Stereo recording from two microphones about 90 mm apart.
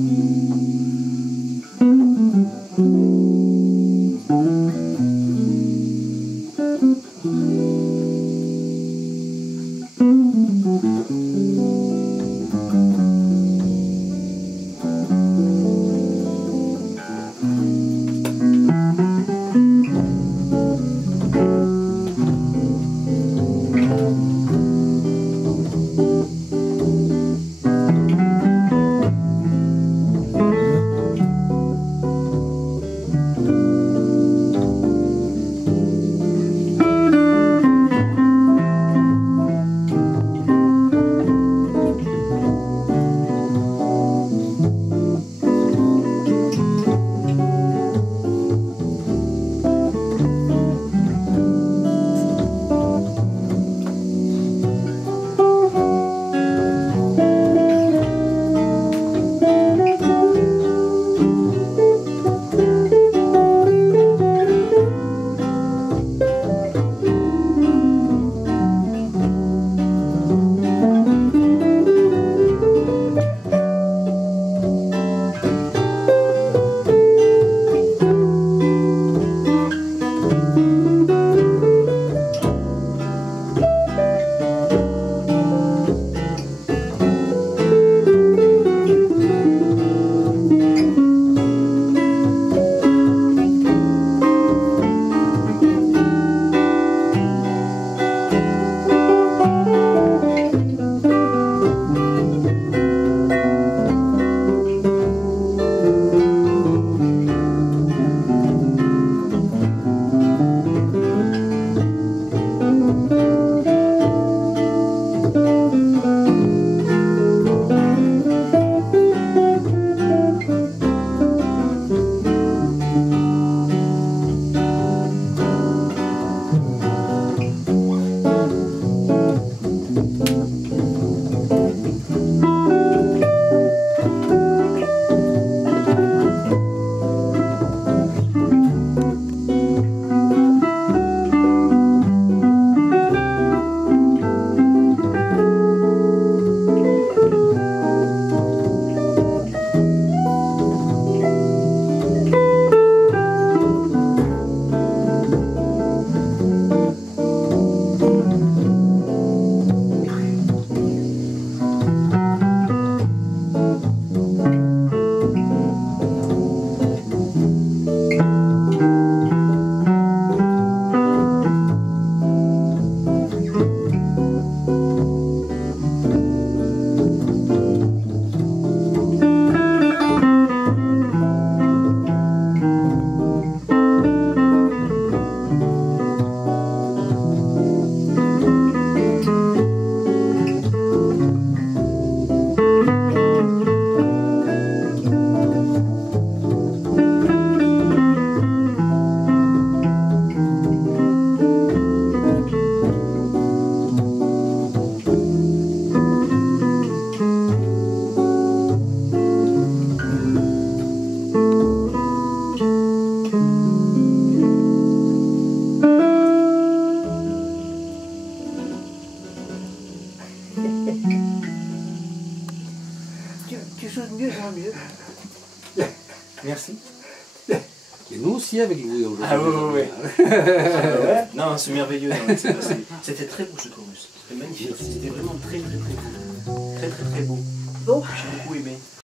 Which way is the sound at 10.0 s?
5° right (ahead or behind).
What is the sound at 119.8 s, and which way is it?
Music, 10° right (ahead or behind).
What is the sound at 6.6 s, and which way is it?
Music, 5° right (ahead or behind).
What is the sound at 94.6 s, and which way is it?
Music, 20° right (ahead or behind).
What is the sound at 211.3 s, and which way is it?
Music, 5° right (ahead or behind).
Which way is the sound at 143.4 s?
Centre (ahead or behind).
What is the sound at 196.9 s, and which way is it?
Music, 5° right (ahead or behind).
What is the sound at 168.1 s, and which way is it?
Music, 5° right (ahead or behind).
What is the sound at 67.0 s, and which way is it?
Music, 10° right (ahead or behind).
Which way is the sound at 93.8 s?
30° right (ahead or behind).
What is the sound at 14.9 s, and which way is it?
Music, 5° right (ahead or behind).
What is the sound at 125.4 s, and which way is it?
Music, 5° right (ahead or behind).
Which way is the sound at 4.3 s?
5° right (ahead or behind).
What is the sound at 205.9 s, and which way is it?
Music, 5° right (ahead or behind).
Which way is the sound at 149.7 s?
Centre (ahead or behind).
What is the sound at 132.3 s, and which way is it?
Music, 5° right (ahead or behind).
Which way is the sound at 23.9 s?
5° right (ahead or behind).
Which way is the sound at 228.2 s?
5° right (ahead or behind).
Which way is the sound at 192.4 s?
5° right (ahead or behind).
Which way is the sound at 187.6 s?
5° right (ahead or behind).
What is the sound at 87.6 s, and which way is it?
Music, 10° right (ahead or behind).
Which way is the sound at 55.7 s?
Centre (ahead or behind).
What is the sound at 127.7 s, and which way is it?
Music, 5° right (ahead or behind).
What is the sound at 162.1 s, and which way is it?
Music, 5° right (ahead or behind).